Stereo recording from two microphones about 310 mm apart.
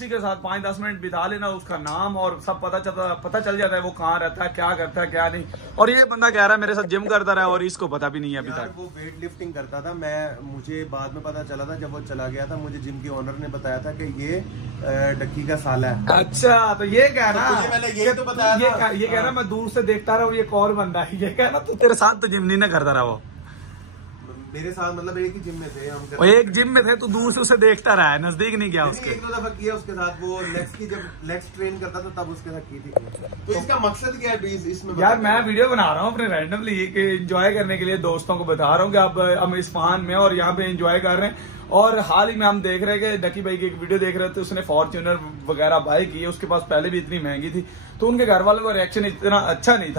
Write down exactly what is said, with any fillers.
के साथ पाँच दस मिनट बिता लेना, उसका नाम और सब पता चलता पता चल जाता है वो कहाँ रहता है, क्या करता है क्या नहीं। और ये बंदा कह रहा है मेरे साथ जिम करता रहा और इसको पता भी नहीं है अभी तक। वो वेट लिफ्टिंग करता था, मैं मुझे बाद में पता चला था जब वो चला गया था, मुझे जिम के ओनर ने बताया था कि ये डक्की का साला है। अच्छा, तो ये कह रहा मैंने ये तो बताया ये, ये कह रहा मैं दूर से देखता रहा हूँ ये कौन बंदा है, ये कह रहा तू तेरे साथ तो जिम नहीं ना करता रहा, वो मेरे साथ मतलब एक ही जिम में थे हम, एक जिम में थे तो दूर से उसे देखता रहा है, नजदीक नहीं गया उसके। एक दो दफा किया उसके साथ, वो लेग्स की जब लेग्स ट्रेन करता था तब उसके साथ की थी। तो इसका मकसद क्या है इसमें? यार मैं वीडियो बना रहा हूँ अपने रैंडमली एंजॉय करने के लिए, दोस्तों को बता रहा हूँ कि आप हम इस्फहान में और यहाँ पे एंजॉय कर रहे हैं। और हाल ही में हम देख रहे हैं कि डकी भाई की एक वीडियो देख रहे थे, उसने फॉर्च्यूनर वगैरह बाय की है, उसके पास पहले भी इतनी महंगी थी, तो उनके घर वालों का रिएक्शन इतना अच्छा नहीं था।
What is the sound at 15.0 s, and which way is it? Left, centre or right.
Speech, centre.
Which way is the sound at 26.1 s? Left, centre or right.
Centre.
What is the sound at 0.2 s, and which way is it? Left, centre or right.
Speech, centre.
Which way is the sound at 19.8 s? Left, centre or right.
Centre.